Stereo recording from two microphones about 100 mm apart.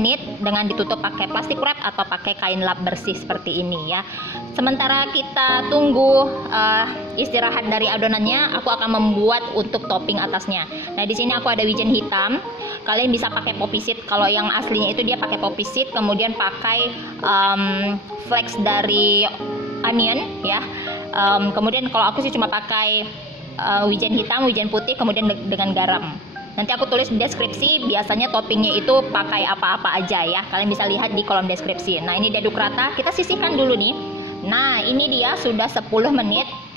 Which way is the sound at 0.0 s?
20° right (ahead or behind).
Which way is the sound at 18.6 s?
20° right (ahead or behind).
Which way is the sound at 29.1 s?
25° right (ahead or behind).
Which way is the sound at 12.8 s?
30° right (ahead or behind).